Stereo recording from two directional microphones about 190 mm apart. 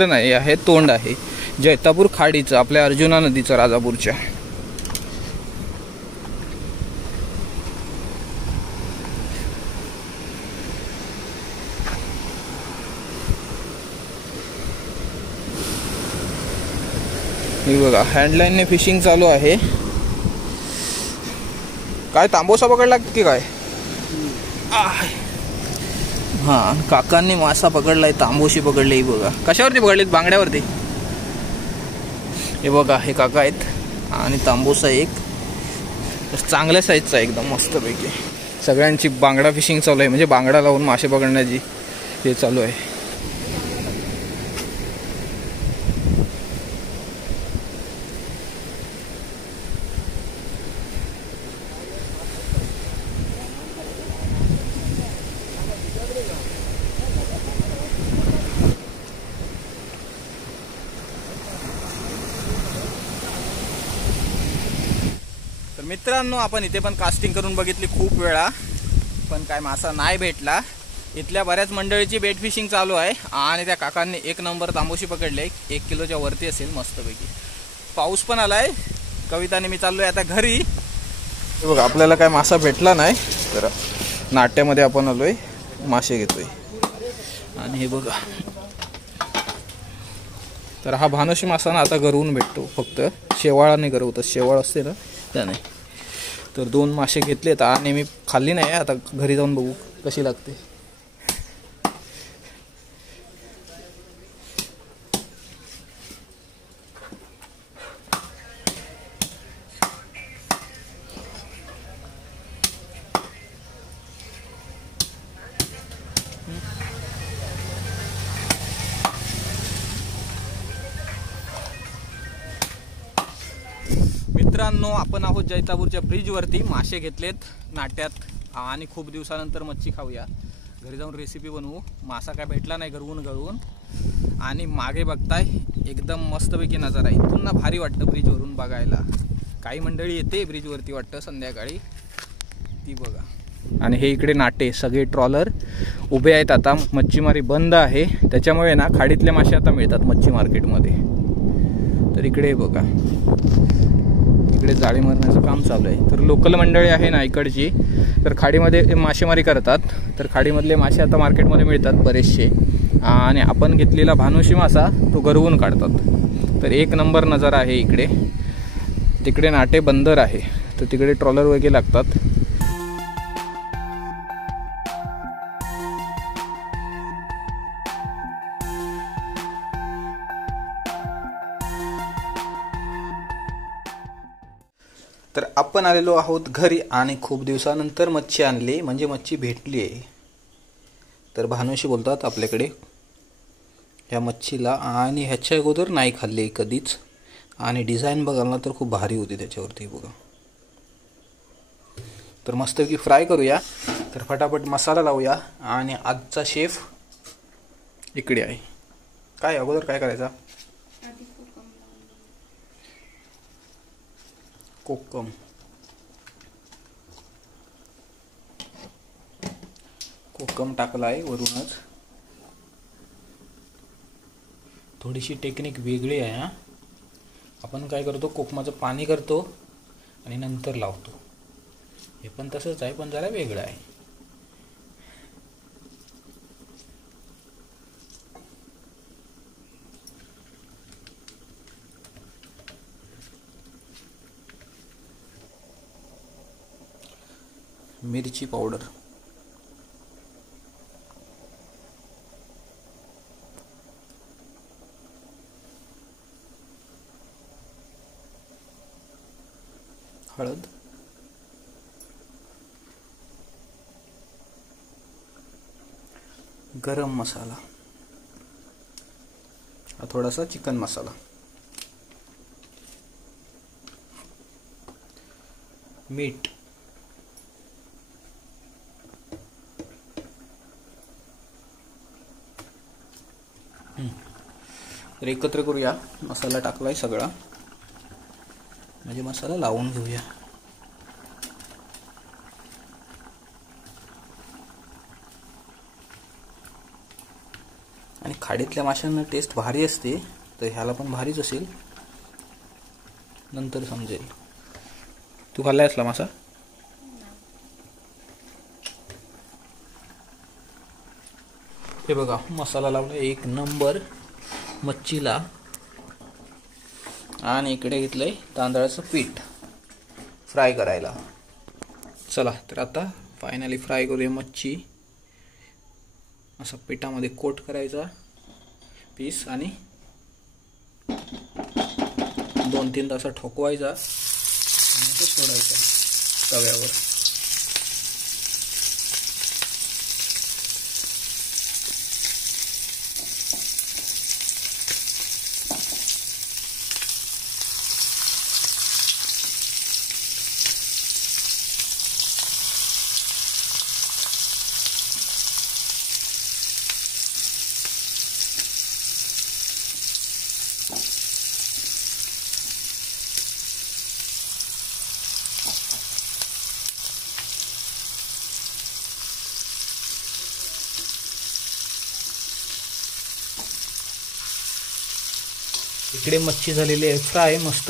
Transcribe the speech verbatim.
नाही आहे तोंड आहे जैतापूर खाडीचं आपल्या अर्जुना नदीचं राजापूरच्या। हे बघा हँडलाईनने फिशिंग चालू आहे। काय तांबोसा पकडला की काय? हा काकांनी मासा पकडलाय, तांबोशी पकडली बघा। कशावरती पकडलीत? बांगड्यावरती। हे बघा हे काका आहेत आणि तांबोसा एक चांगल्या साईजचा एकदम मस्त पैकी। सगळ्यांची बांगडा फिशिंग चालू आहे, म्हणजे बांगडा लावून मासे पकडण्याची हे चालू आहे। मित्रांनो आपण इथे पण कास्टिंग करून बघितली खूप वेळा, पण काय मासा नाही भेटला। इथल्या बऱ्याच मंडळीची बेट फिशिंग चालू आहे आणि त्या काकांनी एक नंबर तांबोशी पकडले, एक किलोच्या वरती असेल मस्तपैकी। पाऊस पण आलाय, कविताने मी चाललोय आता घरी। बघा आपल्याला काय मासा भेटला नाही तर नाट्यामध्ये आपण आलोय मासे घेतोय। आणि हे बघा तर हा भानोशी मासा ना आता गरवून भेटतो, फक्त शेवाळाने गरवतात, शेवाळ असते ना त्याने। तर दोन मासे घेतलेत आणि मी खाल्ली नाही, आता घरी जाऊन बघू कशी लागते। मित्रांनो आपण आहोत जैतापूरच्या ब्रिज वरती, मासे घेतलेत नाट्यात आणि खूप दिवसानंतर मच्छी खाऊया। घरी जाऊन रेसिपी बनवू। मासा काय भेटला नाही गरवून गरवून। आणि मागे बघताय एकदम मस्तपैकी नजारा, इथून ना भारी वाटतं ब्रिज वरून बघायला। काही मंडळी येते ब्रिज वरती वाटतं संध्याकाळी, ती बघा। आणि हे इकडे नाटे सगळे ट्रॉलर उभे आहेत, आता मच्छीमारी बंद आहे त्याच्यामुळे ना खाडीतले मासे आता मिळतात मच्छी मार्केटमध्ये। तर इकडे बघा इकडे जाळी मारण्याचं काम चालू आहे। तर लोकल मंडळी आहे ना इकडची, तर खाडीमध्ये मासेमारी करतात, तर खाडीमधले मासे आता मार्केटमध्ये मिळतात बरेचसे। आणि आपण घेतलेला भानोशी मासा तो गरवून काढतात। तर एक नंबर नजारा आहे इकडे। तिकडे नाटे बंदर आहे, तर तिकडे ट्रॉलर वगैरे लागतात। तर आपण आलेलो आहोत घरी आणि खूप दिवसानंतर मच्छी आणली, म्हणजे मच्छी भेटली आहे। तर भानोशी बोलतात आपल्याकडे ह्या मच्छीला, आणि ह्याच्या अगोदर नाही खाल्ली कधीच। आणि डिझाईन बघाल ना तर खूप भारी होती त्याच्यावरती बघा। तर मस्तपैकी फ्राय करूया। तर फटाफट मसाला लावूया आणि आजचा शेफ इकडे आहे। काय अगोदर काय करायचा? कोकम कोकम टाकलाय वरूनच। थोडीशी टेक्निक वेगळी आहे हा। आपण काय करतो, कोकमाचं पाणी करतो आणि नंतर लावतो। हे पण तसंच आहे पण जरा वेगळं आहे। मिरची पावडर हळद गरम मसाला और थोड़ा सा चिकन मसाला मीट तर एकत्र करूया। मसाला टाकलाय सगळा म्हणजे मसाला लावून घेऊया। आणि खाडीतल्या माशांना टेस्ट भारी असते तर ह्याला पण भारीच असेल, नंतर समजेल। तू खाल्लाय असला मासा? हे बघा मसाला लावला एक नंबर मच्छीला। आणि इकडे घेतलंय तांदळाचं पीठ फ्राय करायला। चला तर आता फायनली फ्राय करूया मच्छी। असं पिठामध्ये कोट करायचा पीस आणि दोन तीन तास ठोकवायचा आणि तो सोडायचा तव्यावर। इकडे मच्छी झालेली आहे फ्राय मस्त।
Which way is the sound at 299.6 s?
10° left (ahead or behind).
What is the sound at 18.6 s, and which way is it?
Speech, 25° right (ahead or behind).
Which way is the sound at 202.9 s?
Centre (ahead or behind).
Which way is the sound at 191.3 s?
15° right (ahead or behind).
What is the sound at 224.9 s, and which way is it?
Speech, centre (ahead or behind).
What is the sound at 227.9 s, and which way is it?
Speech, centre (ahead or behind).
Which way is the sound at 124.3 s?
5° left (ahead or behind).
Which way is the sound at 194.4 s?
5° left (ahead or behind).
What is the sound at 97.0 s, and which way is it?
Speech, 5° left (ahead or behind).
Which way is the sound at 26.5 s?
15° right (ahead or behind).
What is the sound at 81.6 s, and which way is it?
Speech, 10° right (ahead or behind).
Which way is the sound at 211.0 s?
60° left (ahead or behind).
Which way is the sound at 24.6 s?
Centre (ahead or behind).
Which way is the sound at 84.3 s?
Centre (ahead or behind).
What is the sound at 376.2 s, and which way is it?
Speech, 5° left (ahead or behind).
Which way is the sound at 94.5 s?
5° left (ahead or behind).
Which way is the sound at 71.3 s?
5° left (ahead or behind).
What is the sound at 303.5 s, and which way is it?
Speech, centre (ahead or behind).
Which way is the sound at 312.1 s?
5° right (ahead or behind).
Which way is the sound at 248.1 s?
Centre (ahead or behind).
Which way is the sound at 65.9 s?
5° left (ahead or behind).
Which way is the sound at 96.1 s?
Centre (ahead or behind).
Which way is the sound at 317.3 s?
5° left (ahead or behind).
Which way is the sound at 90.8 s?
5° left (ahead or behind).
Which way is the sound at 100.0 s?
20° left (ahead or behind).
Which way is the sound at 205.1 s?
10° left (ahead or behind).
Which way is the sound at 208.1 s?
10° left (ahead or behind).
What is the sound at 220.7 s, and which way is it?
Speech, 10° left (ahead or behind).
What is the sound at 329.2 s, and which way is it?
Speech, centre (ahead or behind).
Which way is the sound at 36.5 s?
5° right (ahead or behind).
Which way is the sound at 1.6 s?
15° right (ahead or behind).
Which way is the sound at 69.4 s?
10° right (ahead or behind).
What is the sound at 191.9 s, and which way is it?
Speech, 5° left (ahead or behind).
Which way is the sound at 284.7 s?
Centre (ahead or behind).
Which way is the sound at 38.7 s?
15° left (ahead or behind).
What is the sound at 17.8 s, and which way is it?
Speech, 5° right (ahead or behind).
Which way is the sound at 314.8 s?
Centre (ahead or behind).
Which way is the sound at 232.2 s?
Centre (ahead or behind).